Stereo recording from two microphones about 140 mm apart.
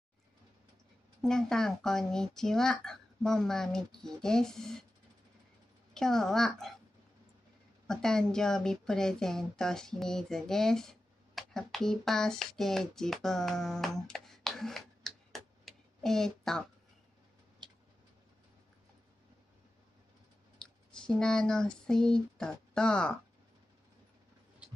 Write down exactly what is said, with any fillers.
皆さんこんにちは、もんまみきです。今日はお誕生日プレゼントシリーズです。ハッピーバースデー自分えっとシナノスイートと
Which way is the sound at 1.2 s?
5° left (ahead or behind).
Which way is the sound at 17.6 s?
30° right (ahead or behind).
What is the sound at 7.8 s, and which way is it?
Speech, 5° left (ahead or behind).